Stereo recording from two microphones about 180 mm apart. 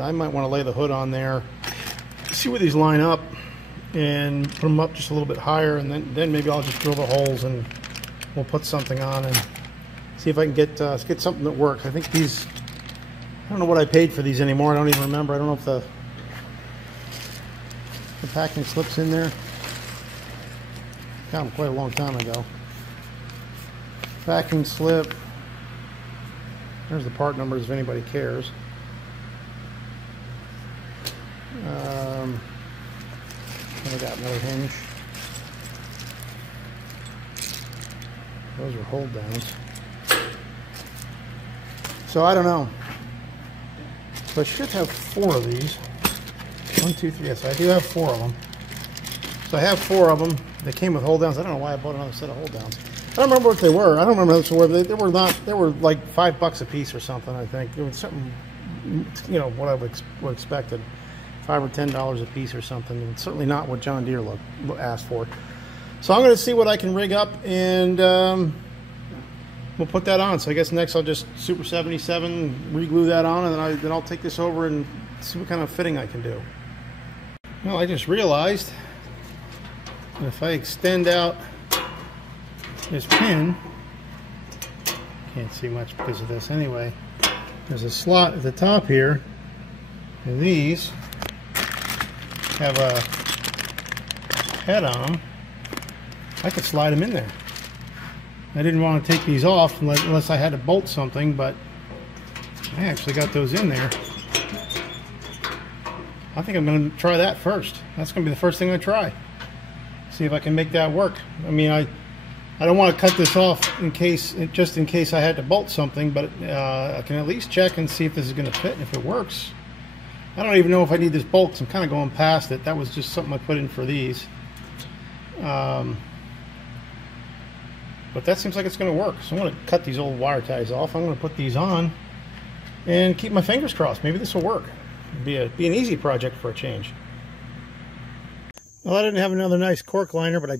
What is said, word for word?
I might want to lay the hood on there, see where these line up, and put them up just a little bit higher, and then, then maybe I'll just drill the holes and we'll put something on and see if I can get uh, get something that works. I think these, I don't know what I paid for these anymore. I don't even remember. I don't know if the, the packing slip's in there. Got them quite a long time ago. Packing slip. There's the part numbers if anybody cares. Um, I got another hinge. Those are hold downs. So I don't know. So I should have four of these. One, two, three. Yes, I do have four of them. So I have four of them. They came with hold downs. I don't know why I bought another set of hold downs. I don't remember what they were. I don't remember what they were. They, they were not. They were like five bucks a piece or something. I think it was something. You know what I would ex expected. Five or ten dollars a piece or something. And certainly not what John Deere look, asked for. So I'm going to see what I can rig up, and um, we'll put that on. So I guess next I'll just Super seventy-seven, re-glue that on, and then, I, then I'll take this over and see what kind of fitting I can do. Well, I just realized that if I extend out this pin, can't see much because of this anyway, there's a slot at the top here, and these have a head on them. I could slide them in there. I didn't want to take these off unless I had to bolt something, but I actually got those in there. I think I'm going to try that first. That's going to be the first thing I try. See if I can make that work. I mean, I I don't want to cut this off in case, just in case I had to bolt something, but uh, I can at least check and see if this is going to fit, and if it works. I don't even know if I need this bolt because I'm kind of going past it. That was just something I put in for these. Um, but that seems like it's going to work. So I'm going to cut these old wire ties off. I'm going to put these on and keep my fingers crossed. Maybe this will work. It'll be, a, be an easy project for a change. Well, I didn't have another nice cork liner, but I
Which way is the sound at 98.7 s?
5° right (ahead or behind).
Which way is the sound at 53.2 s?
20° right (ahead or behind).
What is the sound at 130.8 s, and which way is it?
Speech, 15° right (ahead or behind).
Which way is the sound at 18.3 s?
25° right (ahead or behind).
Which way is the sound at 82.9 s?
10° right (ahead or behind).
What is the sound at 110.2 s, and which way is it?
Speech, 5° right (ahead or behind).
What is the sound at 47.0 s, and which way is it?
Speech, 20° right (ahead or behind).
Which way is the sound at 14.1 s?
5° right (ahead or behind).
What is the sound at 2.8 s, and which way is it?
A man's voice, centre (ahead or behind).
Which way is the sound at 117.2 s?
Centre (ahead or behind).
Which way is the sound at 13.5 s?
10° left (ahead or behind).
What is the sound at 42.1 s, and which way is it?
Speech, 15° right (ahead or behind).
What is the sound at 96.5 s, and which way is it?
Speech, 15° right (ahead or behind).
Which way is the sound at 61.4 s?
15° right (ahead or behind).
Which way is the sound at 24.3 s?
20° right (ahead or behind).